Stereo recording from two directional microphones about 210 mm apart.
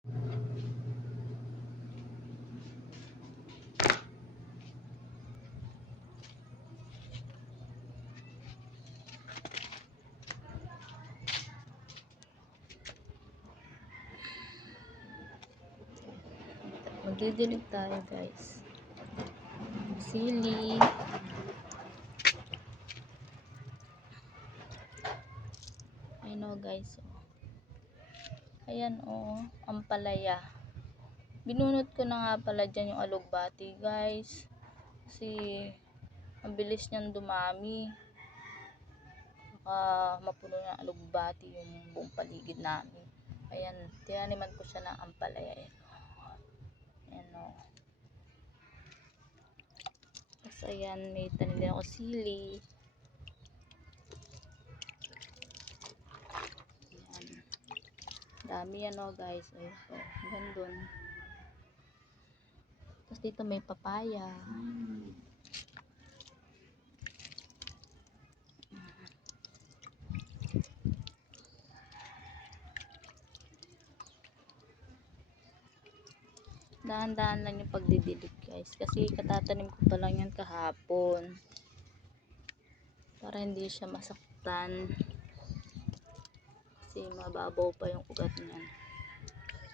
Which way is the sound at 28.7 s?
5° left (ahead or behind).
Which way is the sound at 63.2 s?
20° left (ahead or behind).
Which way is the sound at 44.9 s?
10° left (ahead or behind).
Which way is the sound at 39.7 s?
10° left (ahead or behind).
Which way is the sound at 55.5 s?
5° left (ahead or behind).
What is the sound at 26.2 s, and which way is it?
Speech, 5° left (ahead or behind).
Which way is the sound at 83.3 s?
Centre (ahead or behind).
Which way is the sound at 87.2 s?
10° left (ahead or behind).